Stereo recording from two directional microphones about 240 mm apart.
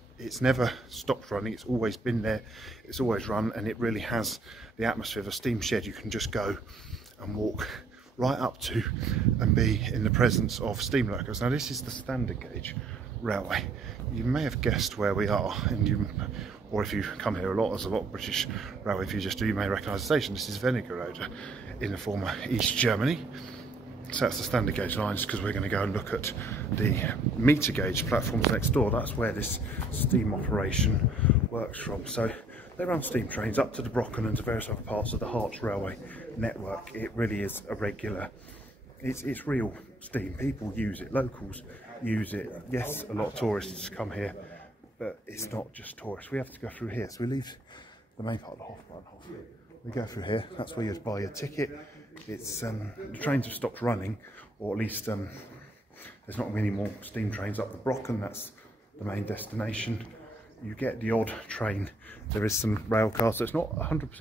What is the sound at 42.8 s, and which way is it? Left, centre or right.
Speech, centre.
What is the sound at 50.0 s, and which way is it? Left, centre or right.
A man's voice, centre.